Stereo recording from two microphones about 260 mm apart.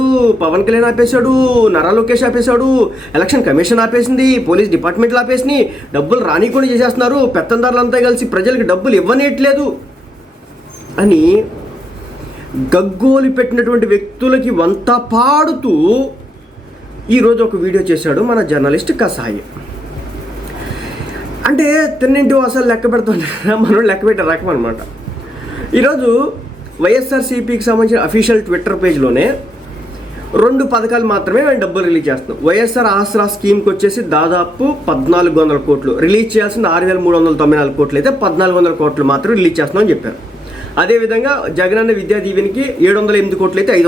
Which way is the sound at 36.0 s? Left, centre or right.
Centre.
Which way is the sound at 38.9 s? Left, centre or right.
Centre.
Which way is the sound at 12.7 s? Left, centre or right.
Centre.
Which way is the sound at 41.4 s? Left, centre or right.
Centre.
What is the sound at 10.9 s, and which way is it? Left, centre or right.
Speech, centre.